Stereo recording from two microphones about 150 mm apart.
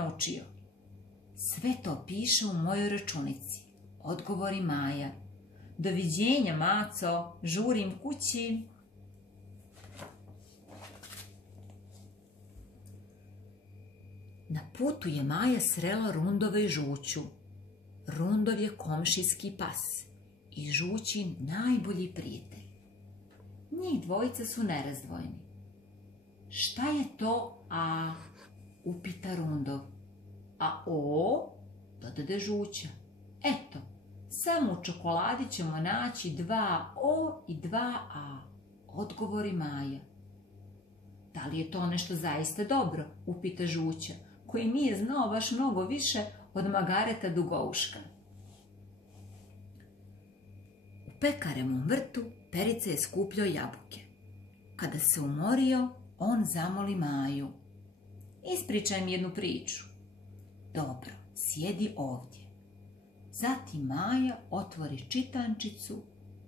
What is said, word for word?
naučio. Sve to piše u mojoj računici, odgovori Maja. Doviđenja, Maco, žurim kući. Na putu je Maja srela Rundova i Žuću. Rundov je komšijski pas i Žućin najbolji prijatelj. Njih dvojica su nerazdvojni. Šta je to A? Upita Rundov. A O? Dodade Žuća. Eto, samo u čokoladi ćemo naći dva O i dva A, odgovori Maja. Da li je to nešto zaista dobro? Upita Žuća, koji nije znao baš mnogo više od Magareta Dugouška. U pekarevom vrtu Perica je skupljao jabuke. Kada se umorio, on zamoli Maju. Ispričaj mi jednu priču. Dobro, sjedi ovdje. Zatim Maja otvori čitančicu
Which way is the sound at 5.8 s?
70° left (ahead or behind).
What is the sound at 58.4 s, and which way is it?
A woman's voice, 80° left.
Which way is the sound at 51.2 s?
90° left.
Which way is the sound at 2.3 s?
75° left (ahead or behind).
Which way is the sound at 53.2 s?
90° left.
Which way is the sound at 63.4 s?
65° left (ahead or behind).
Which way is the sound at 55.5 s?
90° left.